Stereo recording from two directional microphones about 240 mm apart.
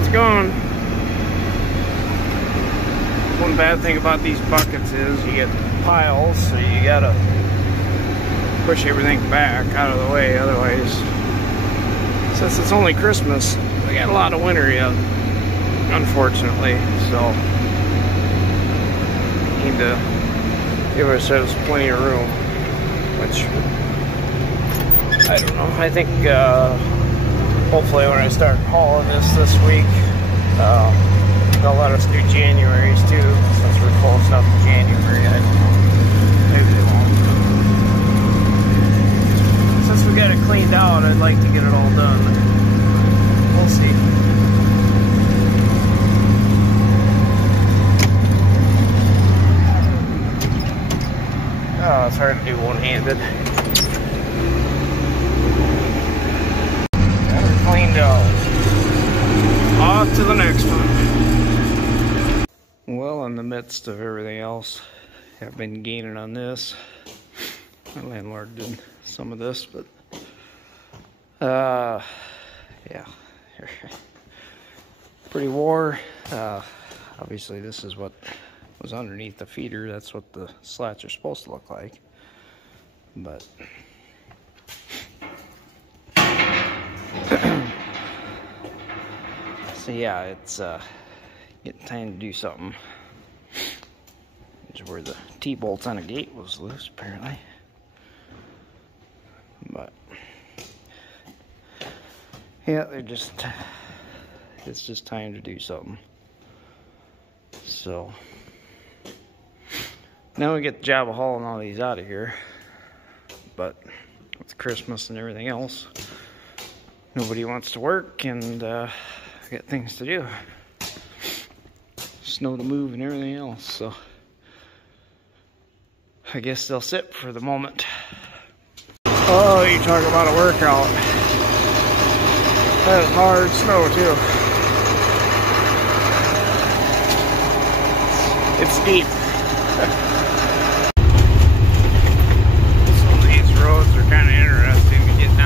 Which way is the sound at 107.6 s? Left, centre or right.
Centre.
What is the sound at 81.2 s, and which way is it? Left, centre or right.
Speech, centre.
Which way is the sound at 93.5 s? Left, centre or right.
Centre.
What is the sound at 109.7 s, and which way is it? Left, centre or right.
Speech, centre.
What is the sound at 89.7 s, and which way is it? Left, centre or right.
Speech, centre.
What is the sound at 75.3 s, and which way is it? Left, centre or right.
Speech, centre.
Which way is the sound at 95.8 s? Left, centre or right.
Centre.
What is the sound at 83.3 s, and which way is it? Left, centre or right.
Speech, centre.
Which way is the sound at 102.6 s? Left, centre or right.
Centre.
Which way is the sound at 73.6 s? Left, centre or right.
Centre.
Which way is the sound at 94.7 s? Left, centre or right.
Centre.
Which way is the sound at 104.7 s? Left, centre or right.
Centre.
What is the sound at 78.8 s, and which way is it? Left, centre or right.
Speech, centre.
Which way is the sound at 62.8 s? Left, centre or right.
Centre.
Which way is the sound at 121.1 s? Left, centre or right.
Centre.